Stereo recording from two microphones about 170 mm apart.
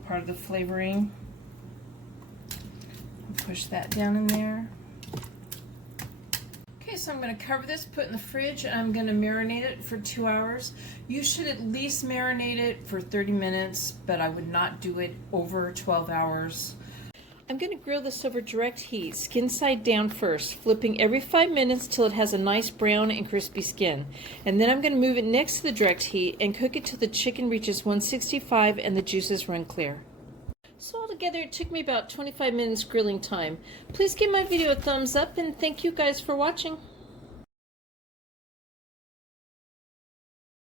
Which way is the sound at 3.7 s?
55° left (ahead or behind).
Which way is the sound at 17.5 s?
40° right (ahead or behind).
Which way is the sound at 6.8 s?
60° left (ahead or behind).